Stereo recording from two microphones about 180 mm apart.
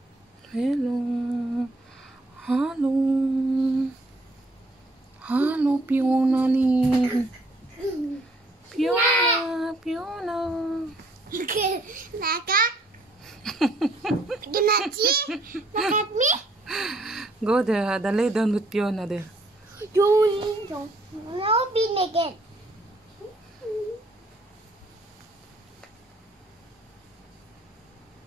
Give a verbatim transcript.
Hello. Hallo. Hallo Pionalin. Piona, Piona. Naka? Ganachi? Look at me? Go there, then lay down with Piona there. You don't know be naked.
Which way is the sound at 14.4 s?
55° right (ahead or behind).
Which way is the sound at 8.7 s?
Centre (ahead or behind).